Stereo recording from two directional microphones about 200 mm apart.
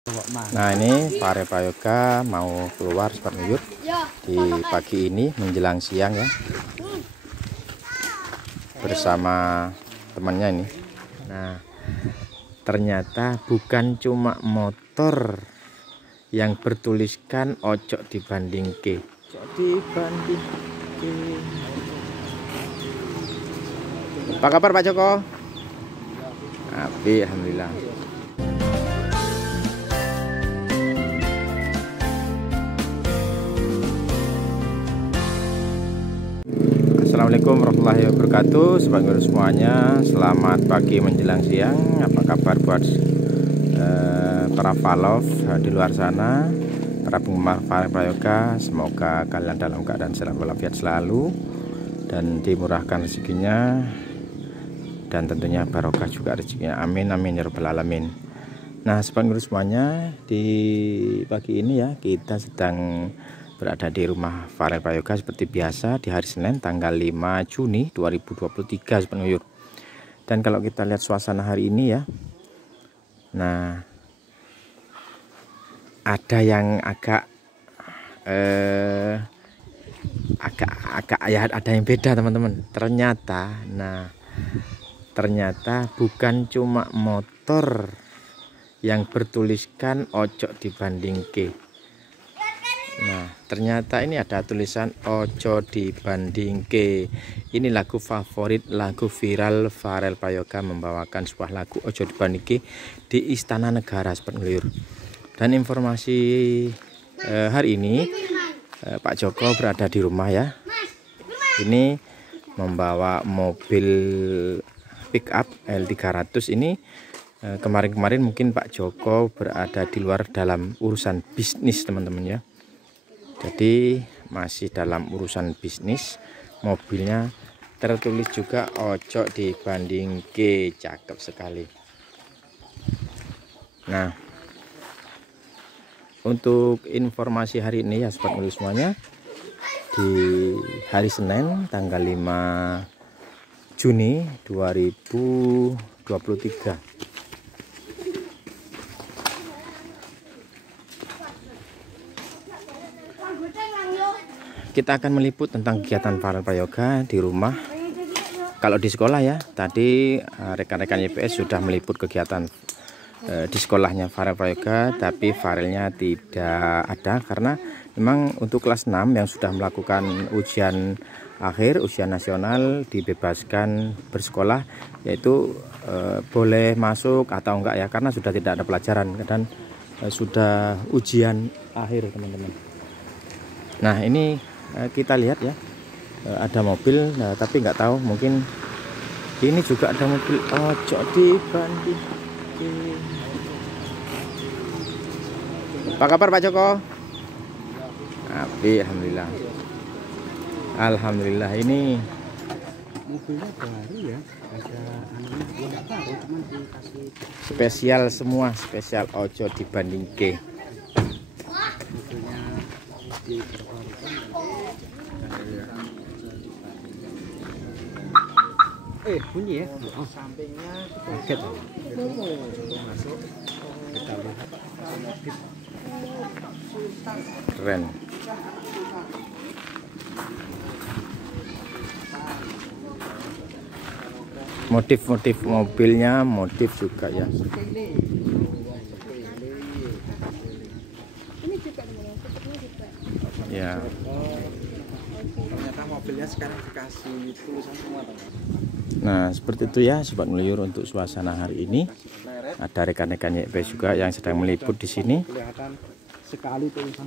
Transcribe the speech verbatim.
Nah, ini Pak Arya Prayoga mau keluar sobat nguyur di pagi ini menjelang siang ya, bersama temannya ini. Nah, ternyata bukan cuma motor yang bertuliskan ojok dibandingke. Ojok dibandingke. Apa kabar Pak Joko? Api, alhamdulillah. Assalamualaikum warahmatullahi wabarakatuh. Sobat nguyur semuanya, selamat pagi menjelang siang. Apa kabar buat eh, para falov di luar sana, para penggemar Pak Arya Prayoga? Semoga kalian dalam keadaan sehat walafiat selalu dan dimurahkan rezekinya, dan tentunya barokah juga rezekinya. Amin amin ya rabbal alamin. Nah, sobat nguyur semuanya, di pagi ini ya kita sedang berada di rumah Pak Arya Prayoga seperti biasa di hari Senin tanggal lima Juni dua ribu dua puluh tiga sobat nguyur. Dan kalau kita lihat suasana hari ini ya, nah ada yang agak eh, agak agak ya ada yang beda teman-teman. Ternyata, nah ternyata bukan cuma motor yang bertuliskan ojok dibandingke. Nah, ternyata ini ada tulisan ojo dibandingke. Ini lagu favorit, lagu viral Pak Arya Prayoga membawakan sebuah lagu ojo dibandingke di Istana Negara sobat nguyur. Dan informasi eh, hari ini eh, Pak Joko berada di rumah ya. Ini membawa mobil pick up L tiga ratus ini. eh, Kemarin-kemarin mungkin Pak Joko berada di luar dalam urusan bisnis teman-teman ya. Jadi masih dalam urusan bisnis. Mobilnya tertulis juga ojo dibandingke, cakep sekali. Nah, untuk informasi hari ini ya sobat nguyur semuanya, di hari Senin tanggal lima Juni dua ribu dua puluh tiga. Kita akan meliput tentang kegiatan Pak Arya Prayoga di rumah. Kalau di sekolah ya, tadi rekan-rekan Y P S sudah meliput kegiatan eh, di sekolahnya Pak Arya Prayoga, tapi filenya tidak ada karena memang untuk kelas enam yang sudah melakukan ujian akhir, ujian nasional, dibebaskan bersekolah, yaitu eh, boleh masuk atau enggak ya, karena sudah tidak ada pelajaran dan eh, sudah ujian akhir teman-teman. Nah, ini kita lihat ya, ada mobil, nah, tapi nggak tahu, mungkin ini juga ada mobil ojo dibandingke. Apa kabar Pak Joko? Api, alhamdulillah. Alhamdulillah. Ini mobilnya baru ya, ada anunya baru, cuman dikasih spesial semua, spesial ojo dibandingke. Mobilnya diperbarukan. Eh bunyi ya, oh, sampingnya kaget masuk, kita lihat keren. Motif-motif mobilnya, motif juga ya. Ya. Ternyata mobilnya sekarang dikasih tulisan semua teman. Nah, seperti itu ya sobat nguyur untuk suasana hari ini. Ada rekan-rekan Y P S juga yang sedang meliput di sini. Kelihatan sekali tulisan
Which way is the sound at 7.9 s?
10° right (ahead or behind).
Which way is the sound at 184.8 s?
15° left (ahead or behind).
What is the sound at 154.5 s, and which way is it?
A man's voice, centre (ahead or behind).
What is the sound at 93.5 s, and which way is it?
Speech, centre (ahead or behind).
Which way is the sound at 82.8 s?
Centre (ahead or behind).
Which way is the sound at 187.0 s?
20° left (ahead or behind).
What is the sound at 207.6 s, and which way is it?
Speech, 15° left (ahead or behind).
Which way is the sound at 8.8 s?
Centre (ahead or behind).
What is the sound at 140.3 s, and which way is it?
Speech, 20° left (ahead or behind).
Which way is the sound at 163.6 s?
5° left (ahead or behind).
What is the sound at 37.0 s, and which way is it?
Speech, 10° left (ahead or behind).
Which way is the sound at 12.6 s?
10° left (ahead or behind).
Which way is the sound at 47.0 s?
10° left (ahead or behind).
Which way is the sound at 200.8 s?
10° left (ahead or behind).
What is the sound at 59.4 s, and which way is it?
Speech, 20° left (ahead or behind).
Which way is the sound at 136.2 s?
10° left (ahead or behind).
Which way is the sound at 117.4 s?
Centre (ahead or behind).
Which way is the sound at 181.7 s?
35° left (ahead or behind).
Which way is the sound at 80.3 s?
5° left (ahead or behind).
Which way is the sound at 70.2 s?
10° left (ahead or behind).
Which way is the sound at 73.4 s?
10° left (ahead or behind).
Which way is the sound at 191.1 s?
15° left (ahead or behind).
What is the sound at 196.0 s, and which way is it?
Speech, 15° left (ahead or behind).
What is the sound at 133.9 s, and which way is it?
Speech, centre (ahead or behind).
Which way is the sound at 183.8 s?
Centre (ahead or behind).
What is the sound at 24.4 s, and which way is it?
Speech, 15° left (ahead or behind).